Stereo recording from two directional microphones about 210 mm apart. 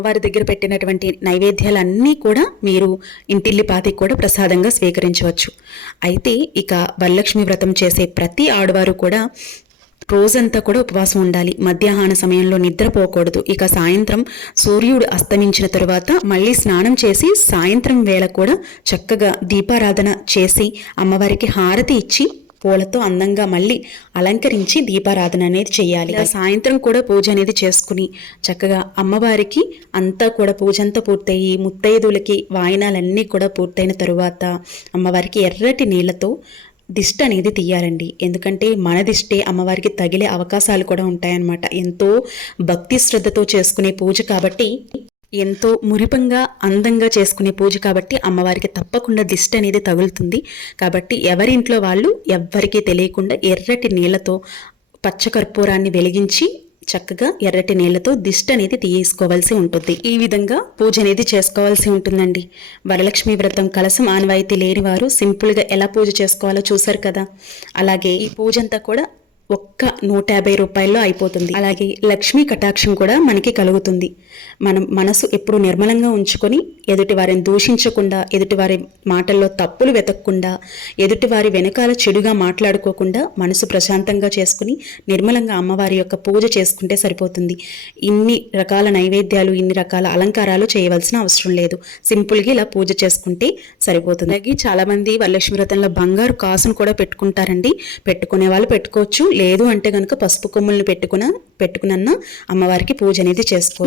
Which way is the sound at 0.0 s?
45° left (ahead or behind).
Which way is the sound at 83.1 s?
45° left (ahead or behind).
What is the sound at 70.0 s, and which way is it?
Speech, 35° left (ahead or behind).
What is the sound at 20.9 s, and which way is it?
A woman's voice, 50° left (ahead or behind).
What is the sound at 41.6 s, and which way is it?
A woman's voice, 50° left (ahead or behind).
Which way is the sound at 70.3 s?
50° left (ahead or behind).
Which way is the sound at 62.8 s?
50° left (ahead or behind).